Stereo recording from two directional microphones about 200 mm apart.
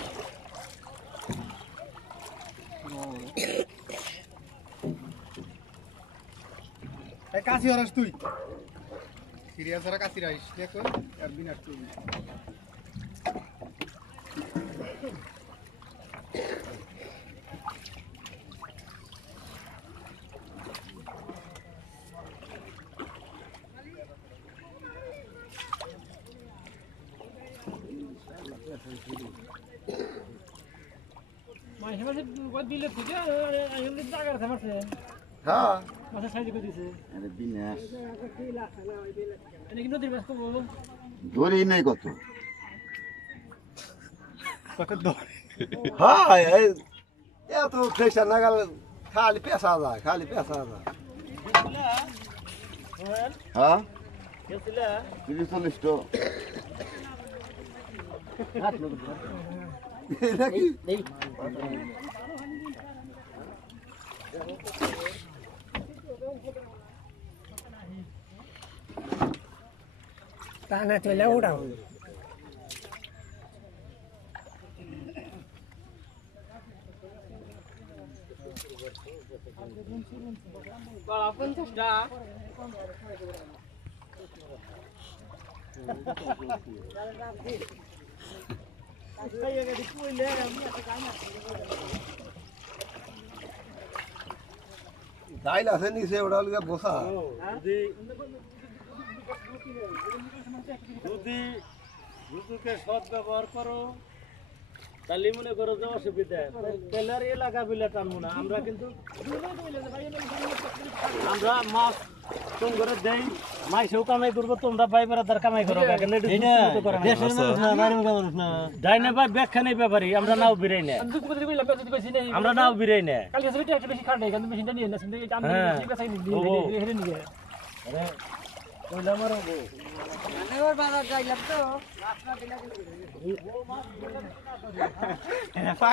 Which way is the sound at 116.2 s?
30° left (ahead or behind).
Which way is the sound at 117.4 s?
Centre (ahead or behind).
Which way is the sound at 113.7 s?
10° left (ahead or behind).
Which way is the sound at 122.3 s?
5° right (ahead or behind).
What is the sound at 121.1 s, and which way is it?
A man's voice, 20° right (ahead or behind).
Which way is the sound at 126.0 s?
10° right (ahead or behind).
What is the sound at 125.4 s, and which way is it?
A man's voice, 5° left (ahead or behind).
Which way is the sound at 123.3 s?
25° right (ahead or behind).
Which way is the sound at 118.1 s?
30° left (ahead or behind).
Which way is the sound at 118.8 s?
Centre (ahead or behind).